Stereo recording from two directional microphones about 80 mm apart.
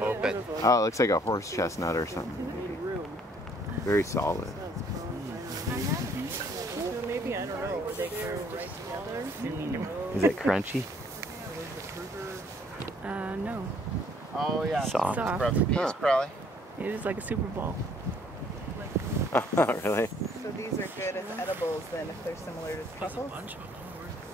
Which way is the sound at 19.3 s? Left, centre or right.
Left.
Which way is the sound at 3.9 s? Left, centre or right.
Left.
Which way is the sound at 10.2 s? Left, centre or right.
Right.